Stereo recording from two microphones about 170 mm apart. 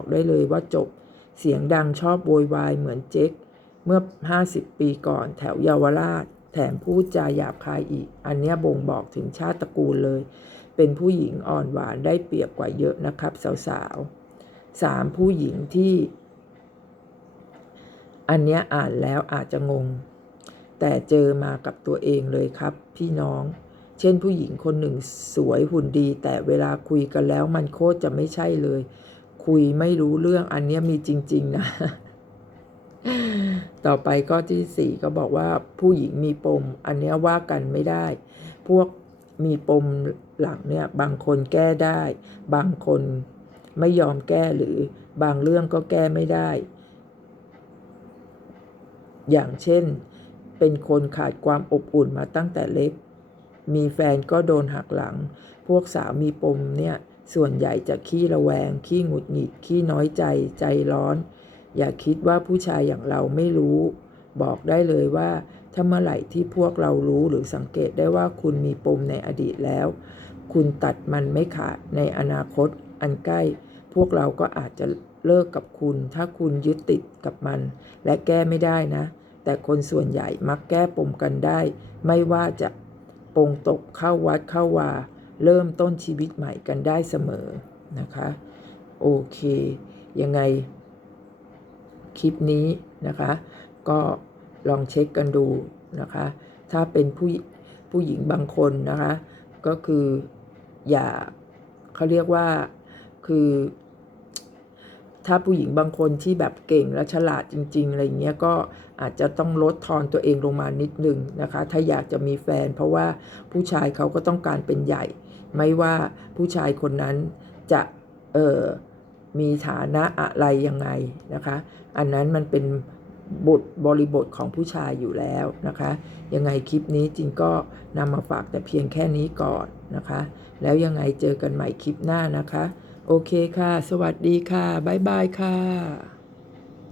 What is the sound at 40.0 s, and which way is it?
Speech, 15° left (ahead or behind).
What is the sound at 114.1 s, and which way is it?
Speech, 15° left (ahead or behind).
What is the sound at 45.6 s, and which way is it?
Speech, 15° left (ahead or behind).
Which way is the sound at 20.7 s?
15° left (ahead or behind).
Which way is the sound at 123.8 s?
15° left (ahead or behind).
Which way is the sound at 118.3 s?
15° left (ahead or behind).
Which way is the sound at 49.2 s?
15° left (ahead or behind).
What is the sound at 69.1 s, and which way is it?
Speech, 15° left (ahead or behind).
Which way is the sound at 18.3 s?
15° left (ahead or behind).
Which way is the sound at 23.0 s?
15° left (ahead or behind).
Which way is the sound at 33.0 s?
15° left (ahead or behind).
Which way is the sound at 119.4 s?
15° left (ahead or behind).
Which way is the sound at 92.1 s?
15° left (ahead or behind).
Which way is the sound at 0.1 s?
15° left (ahead or behind).